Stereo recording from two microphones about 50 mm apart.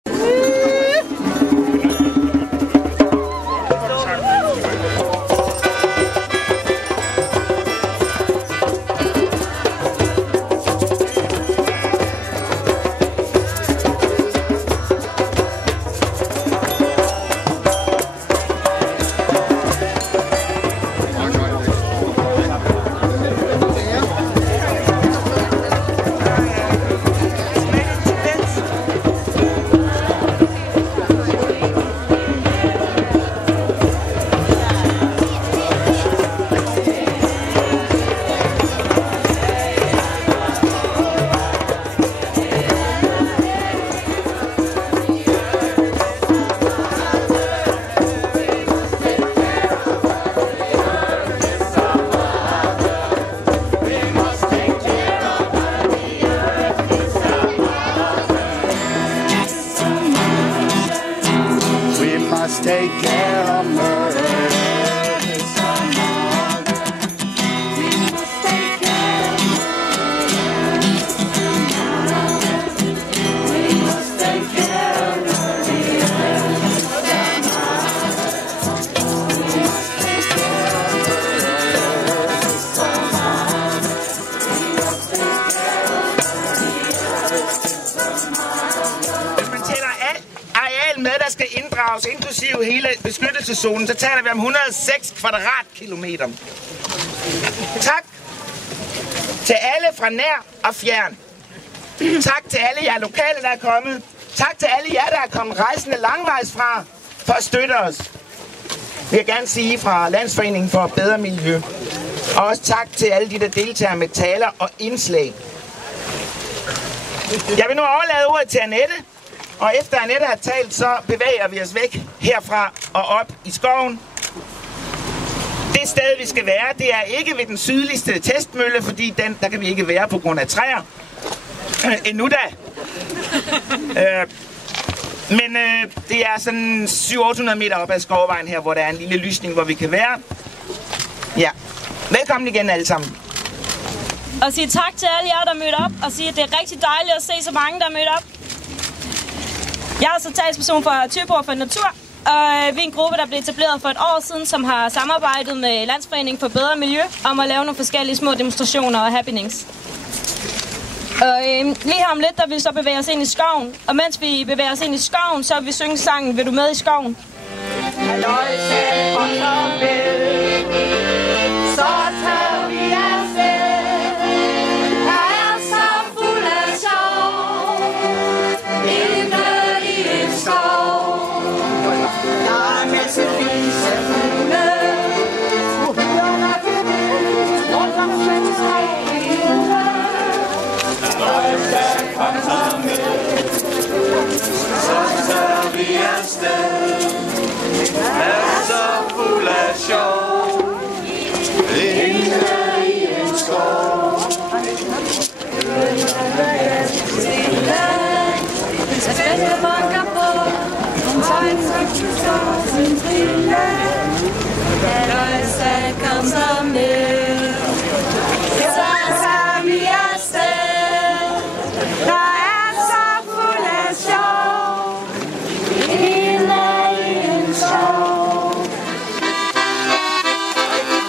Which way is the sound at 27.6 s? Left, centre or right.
Centre.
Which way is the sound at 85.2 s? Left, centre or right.
Left.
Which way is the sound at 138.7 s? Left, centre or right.
Centre.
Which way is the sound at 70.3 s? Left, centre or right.
Centre.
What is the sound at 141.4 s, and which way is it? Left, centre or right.
Speech, centre.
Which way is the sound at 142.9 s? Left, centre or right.
Right.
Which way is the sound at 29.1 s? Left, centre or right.
Right.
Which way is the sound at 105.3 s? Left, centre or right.
Left.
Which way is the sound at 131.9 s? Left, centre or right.
Centre.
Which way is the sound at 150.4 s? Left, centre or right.
Centre.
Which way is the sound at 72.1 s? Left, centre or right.
Centre.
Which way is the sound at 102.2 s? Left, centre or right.
Centre.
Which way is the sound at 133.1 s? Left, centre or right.
Right.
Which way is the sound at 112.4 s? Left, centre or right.
Centre.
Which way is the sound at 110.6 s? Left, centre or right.
Centre.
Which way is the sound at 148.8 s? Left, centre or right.
Right.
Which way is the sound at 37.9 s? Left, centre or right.
Left.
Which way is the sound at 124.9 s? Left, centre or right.
Right.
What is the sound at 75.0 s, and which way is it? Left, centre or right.
Music, left.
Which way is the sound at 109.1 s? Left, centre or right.
Centre.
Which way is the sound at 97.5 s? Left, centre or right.
Centre.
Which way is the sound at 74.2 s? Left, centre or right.
Centre.